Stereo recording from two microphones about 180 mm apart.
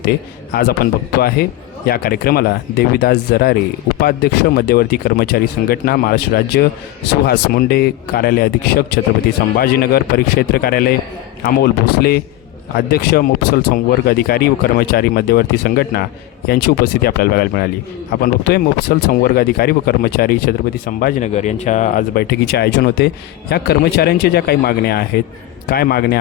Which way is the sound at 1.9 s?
55° left (ahead or behind).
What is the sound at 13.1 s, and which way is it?
Speech, 60° left (ahead or behind).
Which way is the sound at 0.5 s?
55° left (ahead or behind).